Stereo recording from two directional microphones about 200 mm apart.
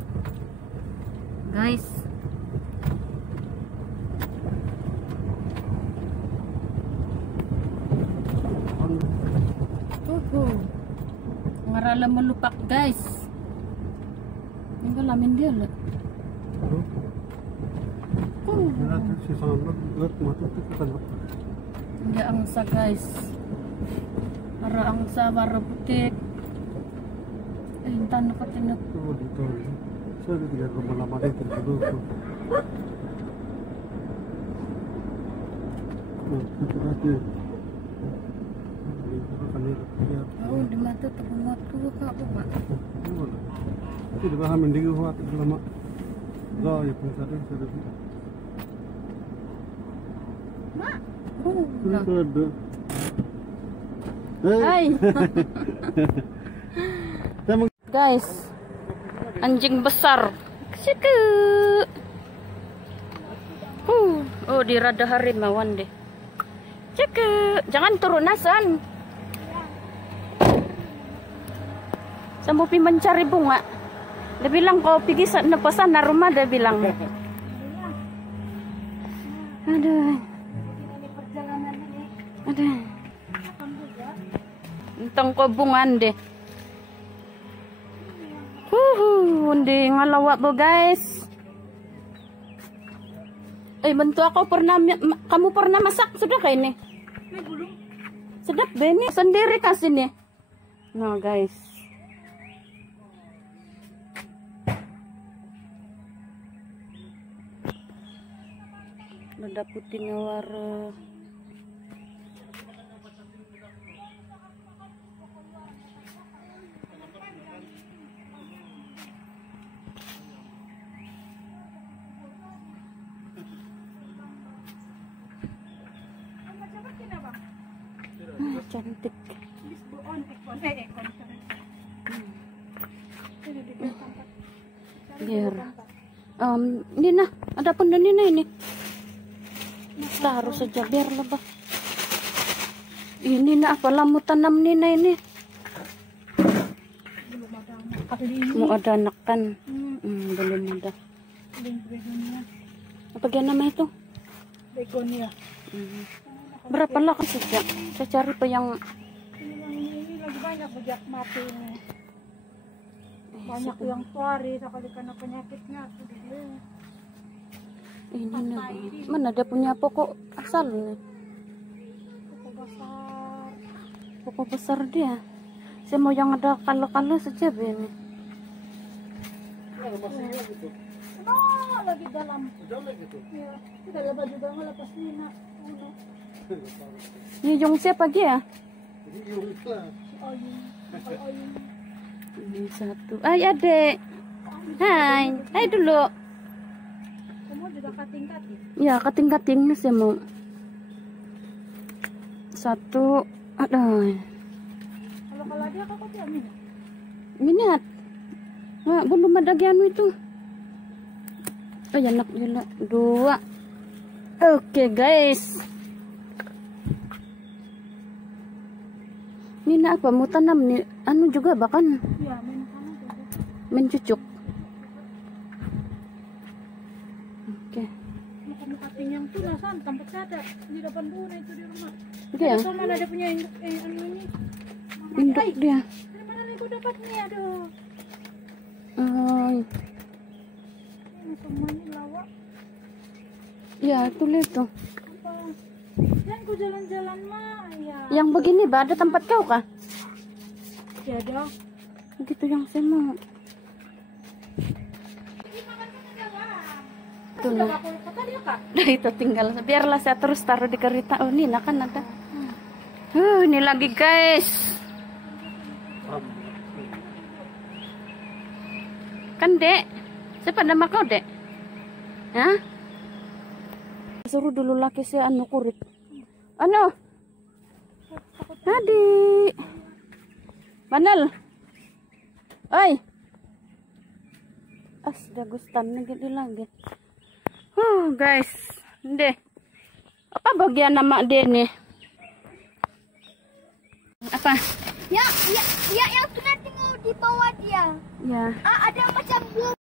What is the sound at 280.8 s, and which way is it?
Speech, 25° right (ahead or behind).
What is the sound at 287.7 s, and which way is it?
Speech, 15° right (ahead or behind).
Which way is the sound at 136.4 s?
20° right (ahead or behind).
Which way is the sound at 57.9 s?
20° right (ahead or behind).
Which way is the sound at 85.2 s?
15° right (ahead or behind).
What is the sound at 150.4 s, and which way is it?
Speech, 25° left (ahead or behind).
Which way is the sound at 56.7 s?
20° right (ahead or behind).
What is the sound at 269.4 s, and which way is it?
Speech, 10° right (ahead or behind).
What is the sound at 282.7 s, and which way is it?
Speech, 20° right (ahead or behind).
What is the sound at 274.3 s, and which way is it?
A woman's voice, 30° right (ahead or behind).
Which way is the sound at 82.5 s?
15° right (ahead or behind).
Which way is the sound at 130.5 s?
30° right (ahead or behind).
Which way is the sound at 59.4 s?
5° right (ahead or behind).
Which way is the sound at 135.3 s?
20° right (ahead or behind).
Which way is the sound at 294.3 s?
5° right (ahead or behind).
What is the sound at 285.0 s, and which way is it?
Speech, 25° right (ahead or behind).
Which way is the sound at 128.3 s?
25° right (ahead or behind).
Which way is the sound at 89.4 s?
10° right (ahead or behind).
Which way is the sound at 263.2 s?
15° right (ahead or behind).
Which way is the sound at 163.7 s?
10° left (ahead or behind).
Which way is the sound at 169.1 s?
Centre (ahead or behind).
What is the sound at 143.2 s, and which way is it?
Speech, 20° right (ahead or behind).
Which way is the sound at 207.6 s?
20° left (ahead or behind).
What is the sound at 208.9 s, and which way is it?
Speech, 25° left (ahead or behind).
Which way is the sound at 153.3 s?
20° right (ahead or behind).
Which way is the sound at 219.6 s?
5° left (ahead or behind).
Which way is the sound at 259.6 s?
30° right (ahead or behind).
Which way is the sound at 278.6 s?
15° right (ahead or behind).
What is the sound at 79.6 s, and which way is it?
Speech, 20° right (ahead or behind).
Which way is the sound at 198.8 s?
10° right (ahead or behind).